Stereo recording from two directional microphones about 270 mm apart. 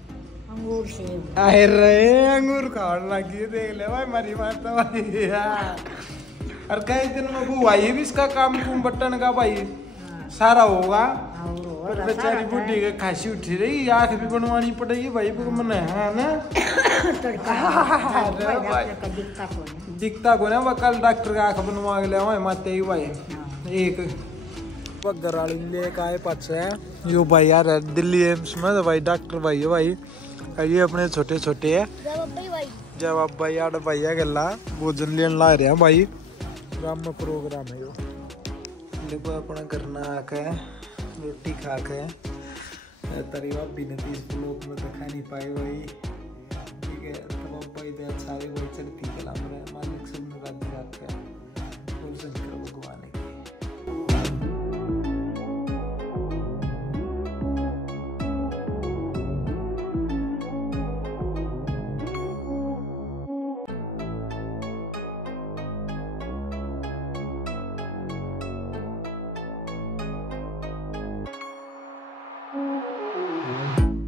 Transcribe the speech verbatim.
अंगूर सेब। अरे अंगूर खाने लगी देख ले भाई मरी माता भाई यार। और कई दिन में बुआ ये भी इसका काम कुम बटन का भाई सारा होगा। पर बेचारी बुढ़ी के खांसी उठी रही आँख भी बनवानी पड़ेगी भाई मन है ना। दिखता को ना वह कल डॉक्टर का आँख बनवा के ले माते ही भाई एक घर वाली लेके आए पास है यो भाई यार दिल्ली एम्स में तो भाई डॉक्टर भाई है भाई ये अपने छोटे छोटे है जब आप भाई यार भैया गला भोजन लेन ला रहे हैं भाई राम में प्रोग्राम है यो देखो अपना करना आके रोटी खा के तरी भाभी ने तीस ब्लॉक में तो खा नहीं पाए भाई ठीक है तब भाई दे सारे भाई चलती कला मेरे मालिक सब ने रात रात का बोल शंकर भगवान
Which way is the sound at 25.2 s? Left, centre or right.
Centre.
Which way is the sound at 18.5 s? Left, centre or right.
Centre.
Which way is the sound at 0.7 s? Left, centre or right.
Centre.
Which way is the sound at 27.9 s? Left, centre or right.
Centre.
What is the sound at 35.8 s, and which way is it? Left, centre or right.
Speech, left.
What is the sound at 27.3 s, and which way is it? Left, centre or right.
A man's voice, left.